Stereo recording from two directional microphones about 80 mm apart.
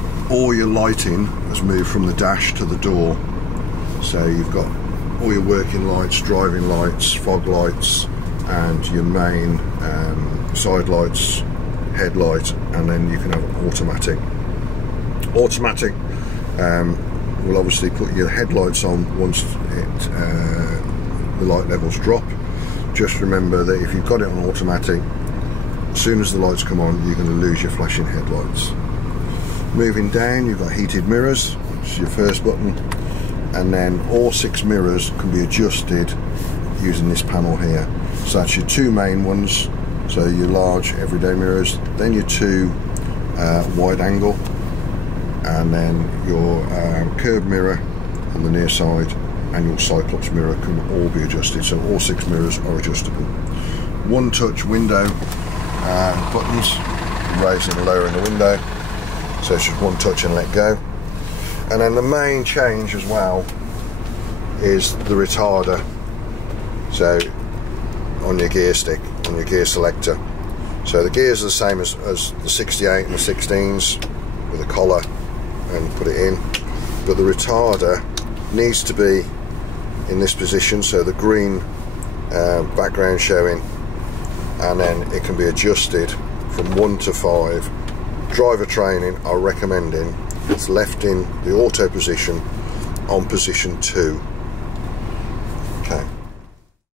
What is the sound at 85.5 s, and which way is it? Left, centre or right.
Speech, left.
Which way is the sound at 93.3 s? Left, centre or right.
Left.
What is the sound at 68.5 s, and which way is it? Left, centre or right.
Speech, left.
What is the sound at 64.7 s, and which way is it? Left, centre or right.
Speech, left.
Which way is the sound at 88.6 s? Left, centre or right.
Left.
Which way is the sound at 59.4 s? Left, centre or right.
Left.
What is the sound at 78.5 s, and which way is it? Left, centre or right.
Speech, left.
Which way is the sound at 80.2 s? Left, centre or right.
Left.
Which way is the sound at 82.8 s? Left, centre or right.
Left.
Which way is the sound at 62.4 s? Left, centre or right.
Left.